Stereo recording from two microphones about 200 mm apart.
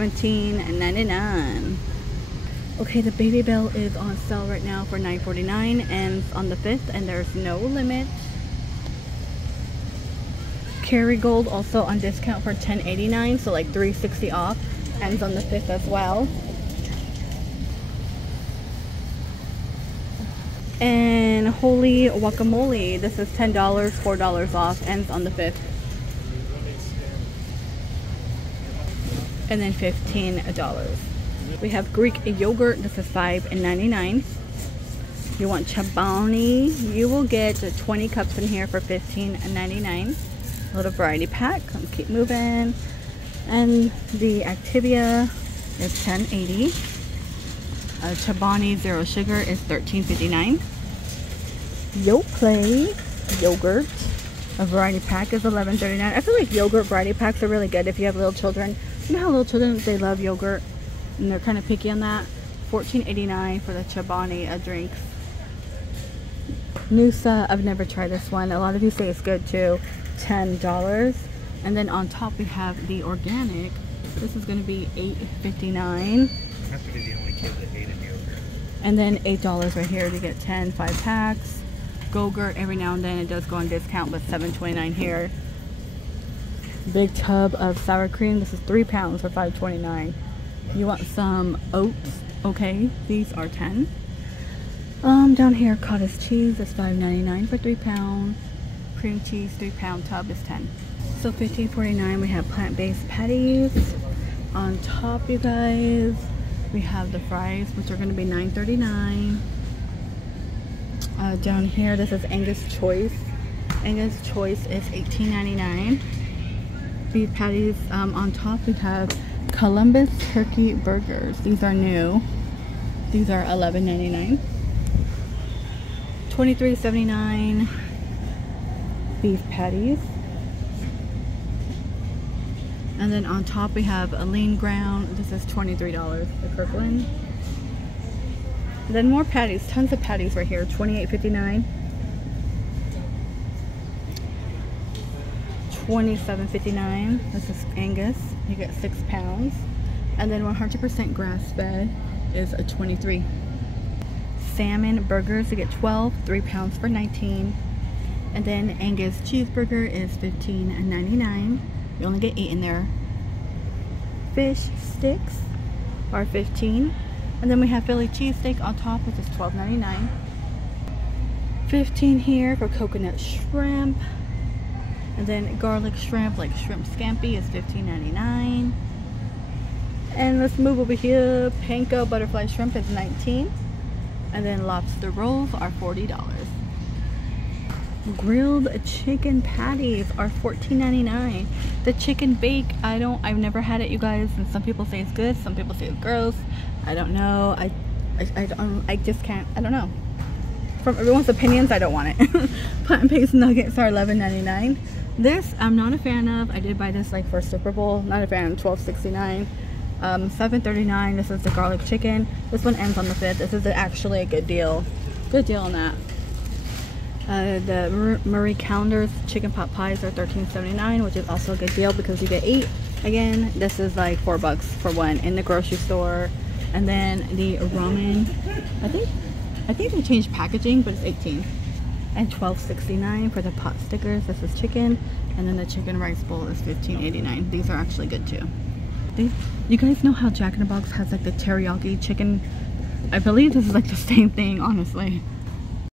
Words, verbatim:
seventeen ninety-nine. Okay, the Baby Bell is on sale right now for nine forty-nine, ends on the fifth, and there's no limit. Kerrygold also on discount for ten eighty-nine, so like three sixty off, ends on the fifth as well. And Holy Guacamole, this is ten dollars, four dollars off, ends on the fifth. And then fifteen dollars. We have Greek yogurt, this is five ninety-nine. You want Chobani, you will get twenty cups in here for fifteen ninety-nine. A little variety pack. Let's keep moving. And the Activia is ten eighty. Uh, Chobani Zero Sugar is thirteen fifty-nine. Yoplait yogurt, a variety pack, is eleven thirty-nine. I feel like yogurt variety packs are really good if you have little children. You know how little children, they love yogurt and they're kind of picky on that. fourteen eighty-nine for the Chobani uh, drinks. Noosa, I've never tried this one. A lot of you say it's good too. ten dollars. And then on top we have the organic. This is going to be eight fifty-nine. That's because the only kid that hated yogurt. And then eight dollars right here to get ten, five packs. Go-Gurt, every now and then it does go on discount, but seven twenty-nine here. Big tub of sour cream. This is three pounds for five twenty-nine. You want some oats? Okay, these are ten. Um, down here, cottage cheese is five ninety-nine for three pounds. Cream cheese, three pound tub is ten. So fifteen forty-nine, we have plant-based patties. On top, you guys, we have the fries, which are going to be nine thirty-nine. Uh, down here, this is Angus Choice. Angus Choice is eighteen ninety-nine. Beef patties. Um, on top, we have Columbus Turkey Burgers. These are new. These are eleven ninety-nine. twenty-three seventy-nine. Beef patties. And then on top we have a lean ground. This is twenty-three dollars, the Kirkland. And then more patties, tons of patties right here, twenty-eight fifty-nine. twenty-seven fifty-nine. This is Angus. You get six pounds. And then one hundred percent grass-fed is a twenty-three. Salmon burgers, you get twelve, three pounds for nineteen. And then Angus cheeseburger is fifteen ninety-nine. You only get eight in there. Fish sticks are fifteen. And then we have Philly cheesesteak on top, which is twelve ninety-nine. fifteen here for coconut shrimp. And then garlic shrimp, like shrimp scampi, is fifteen ninety-nine. And let's move over here. Panko butterfly shrimp is nineteen. And then lobster rolls are forty dollars. Grilled chicken patties are fourteen ninety-nine. The chicken bake, I don't I've never had it, you guys, and some people say it's good, some people say it's gross. I don't know. I I, I don't I just can't I don't know. From everyone's opinions, I don't want it. Plant-based nuggets are eleven ninety-nine. This I'm not a fan of. I did buy this like for Super Bowl. Not a fan. twelve sixty-nine. Um, seven thirty-nine. This is the garlic chicken. This one ends on the fifth. This is actually a good deal. Good deal on that. Uh, the Marie Callender's chicken pot pies are thirteen seventy-nine, which is also a good deal because you get eight. Again, this is like four bucks for one in the grocery store. And then the ramen, I think I think they changed packaging, but it's eighteen. And twelve sixty-nine for the pot stickers. This is chicken, and then the chicken rice bowl is fifteen eighty-nine. These are actually good too. These, you guys know how Jack in the Box has like the teriyaki chicken? I believe this is like the same thing, honestly.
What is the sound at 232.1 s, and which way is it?
Speech, 5° left (ahead or behind).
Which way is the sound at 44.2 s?
15° left (ahead or behind).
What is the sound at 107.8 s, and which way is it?
A woman's voice, 20° left (ahead or behind).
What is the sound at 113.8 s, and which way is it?
A woman's voice, 5° left (ahead or behind).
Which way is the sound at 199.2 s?
Centre (ahead or behind).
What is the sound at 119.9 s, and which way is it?
Speech, 55° left (ahead or behind).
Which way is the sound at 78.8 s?
25° left (ahead or behind).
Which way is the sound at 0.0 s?
10° left (ahead or behind).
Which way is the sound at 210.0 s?
5° left (ahead or behind).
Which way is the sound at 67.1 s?
20° left (ahead or behind).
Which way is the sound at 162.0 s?
35° left (ahead or behind).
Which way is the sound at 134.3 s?
Centre (ahead or behind).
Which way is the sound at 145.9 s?
5° left (ahead or behind).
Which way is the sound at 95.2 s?
10° left (ahead or behind).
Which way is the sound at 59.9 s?
5° left (ahead or behind).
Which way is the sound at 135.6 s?
15° left (ahead or behind).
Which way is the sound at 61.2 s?
25° left (ahead or behind).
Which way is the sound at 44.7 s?
10° left (ahead or behind).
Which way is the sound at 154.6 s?
5° left (ahead or behind).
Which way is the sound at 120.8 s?
35° left (ahead or behind).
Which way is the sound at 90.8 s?
25° left (ahead or behind).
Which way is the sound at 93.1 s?
5° left (ahead or behind).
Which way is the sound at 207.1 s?
15° left (ahead or behind).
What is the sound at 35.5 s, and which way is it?
Speech, 5° left (ahead or behind).